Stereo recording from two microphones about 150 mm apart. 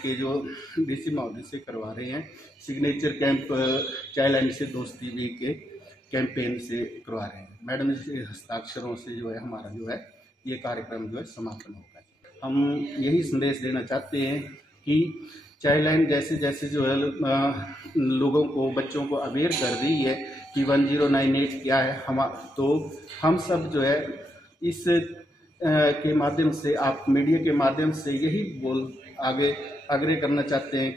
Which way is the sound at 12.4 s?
25° left (ahead or behind).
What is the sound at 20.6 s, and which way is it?
A man's voice, 20° left (ahead or behind).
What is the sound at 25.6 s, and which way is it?
A man's voice, 25° left (ahead or behind).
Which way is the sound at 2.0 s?
25° left (ahead or behind).